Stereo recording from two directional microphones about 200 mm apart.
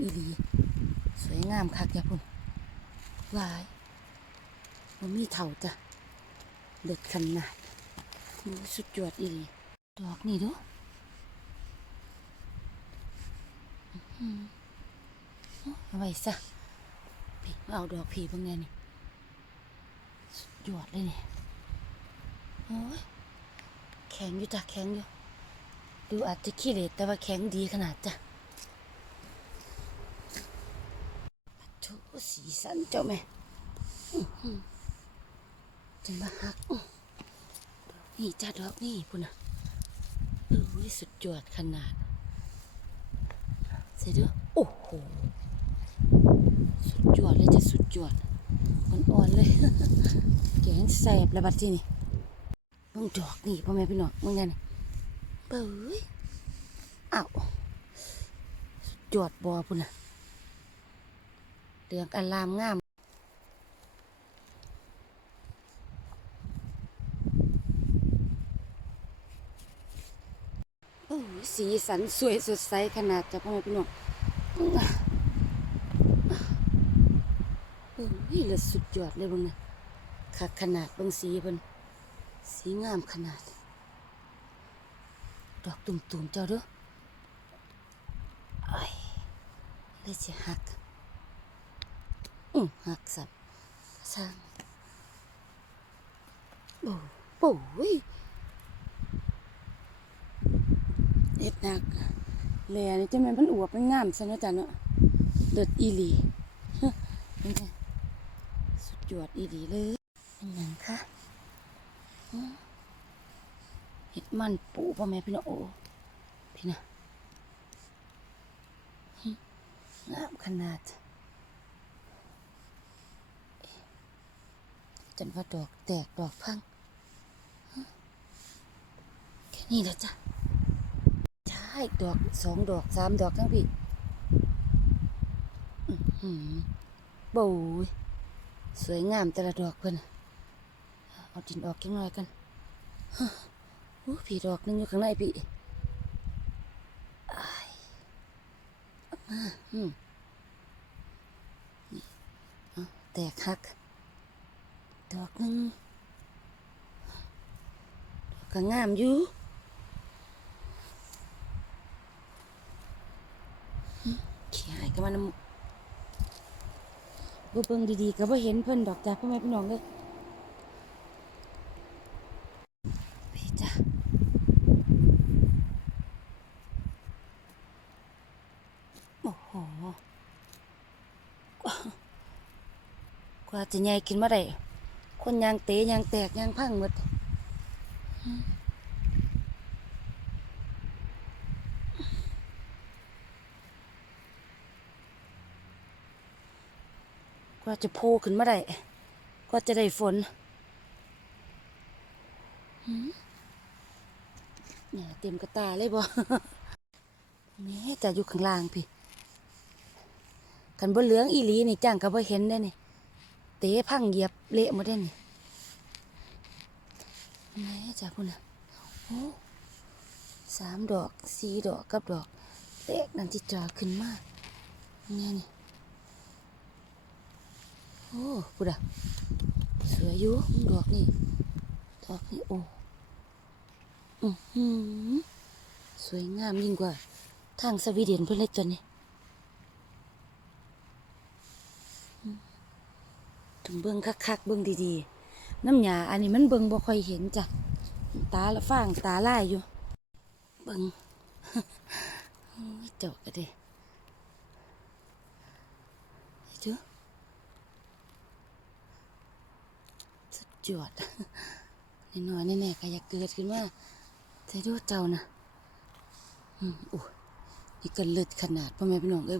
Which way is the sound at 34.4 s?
10° right (ahead or behind).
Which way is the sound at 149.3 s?
15° right (ahead or behind).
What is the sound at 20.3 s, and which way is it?
Speech, centre (ahead or behind).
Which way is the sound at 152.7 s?
15° right (ahead or behind).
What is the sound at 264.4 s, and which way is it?
Speech, 15° right (ahead or behind).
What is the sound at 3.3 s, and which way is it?
Speech, centre (ahead or behind).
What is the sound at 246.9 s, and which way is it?
Speech, 20° right (ahead or behind).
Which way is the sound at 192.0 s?
Centre (ahead or behind).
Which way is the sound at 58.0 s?
5° right (ahead or behind).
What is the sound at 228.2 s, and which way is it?
Speech, 15° right (ahead or behind).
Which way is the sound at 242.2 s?
15° right (ahead or behind).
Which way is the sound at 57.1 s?
10° right (ahead or behind).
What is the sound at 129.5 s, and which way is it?
Speech, 25° right (ahead or behind).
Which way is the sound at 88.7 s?
10° right (ahead or behind).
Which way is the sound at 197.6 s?
Centre (ahead or behind).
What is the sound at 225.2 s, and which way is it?
A woman's voice, 20° right (ahead or behind).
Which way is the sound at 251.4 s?
5° right (ahead or behind).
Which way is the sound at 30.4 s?
45° right (ahead or behind).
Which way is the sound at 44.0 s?
10° left (ahead or behind).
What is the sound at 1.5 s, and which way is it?
Speech, 10° right (ahead or behind).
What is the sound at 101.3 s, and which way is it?
Speech, 10° right (ahead or behind).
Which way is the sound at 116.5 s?
5° right (ahead or behind).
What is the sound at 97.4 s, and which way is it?
A woman's voice, 15° right (ahead or behind).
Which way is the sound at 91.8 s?
10° left (ahead or behind).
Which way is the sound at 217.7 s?
10° right (ahead or behind).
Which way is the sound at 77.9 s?
10° right (ahead or behind).